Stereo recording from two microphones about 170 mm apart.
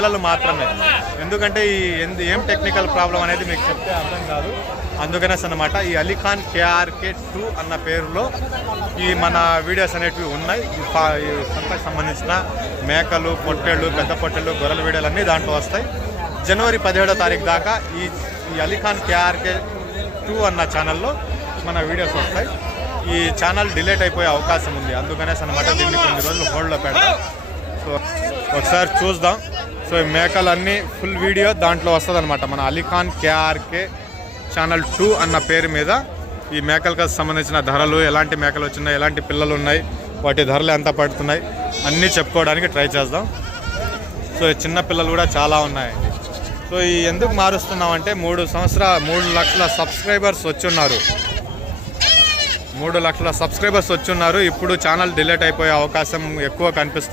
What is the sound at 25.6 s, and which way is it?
Speech, 55° right (ahead or behind).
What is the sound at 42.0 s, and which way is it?
Speech, centre (ahead or behind).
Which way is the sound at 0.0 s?
5° left (ahead or behind).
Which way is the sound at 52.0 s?
70° right (ahead or behind).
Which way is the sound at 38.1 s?
Centre (ahead or behind).